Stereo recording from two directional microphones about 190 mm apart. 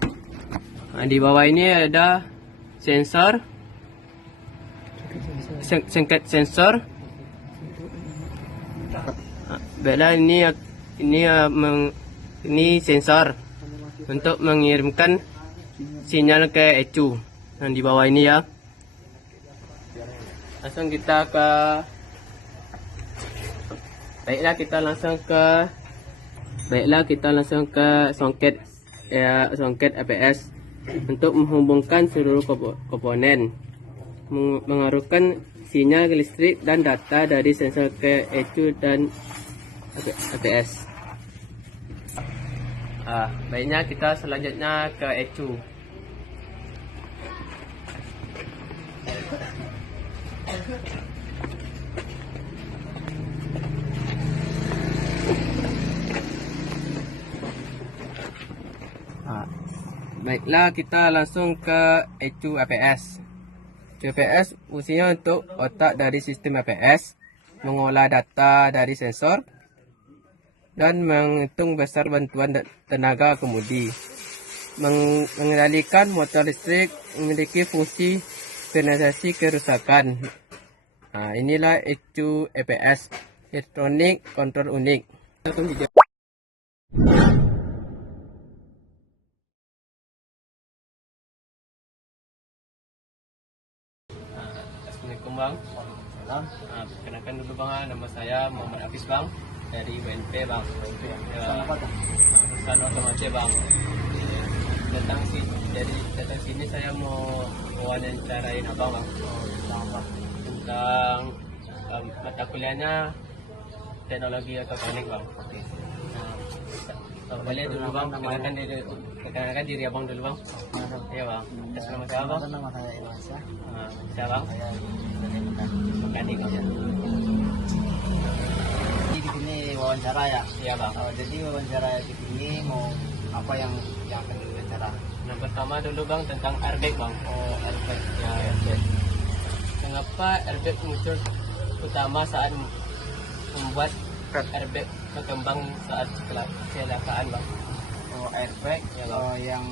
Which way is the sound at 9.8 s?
20° left (ahead or behind).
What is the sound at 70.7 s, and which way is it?
A man's voice, 60° right (ahead or behind).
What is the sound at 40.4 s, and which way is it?
Speech, 25° left (ahead or behind).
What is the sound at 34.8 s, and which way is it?
Speech, 35° left (ahead or behind).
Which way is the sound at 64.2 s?
70° right (ahead or behind).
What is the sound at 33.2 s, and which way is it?
A man's voice, 45° left (ahead or behind).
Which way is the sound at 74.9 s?
65° right (ahead or behind).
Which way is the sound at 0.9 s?
20° left (ahead or behind).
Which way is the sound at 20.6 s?
Centre (ahead or behind).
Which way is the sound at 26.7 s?
25° left (ahead or behind).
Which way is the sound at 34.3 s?
20° left (ahead or behind).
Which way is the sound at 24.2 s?
Centre (ahead or behind).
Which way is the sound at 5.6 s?
10° left (ahead or behind).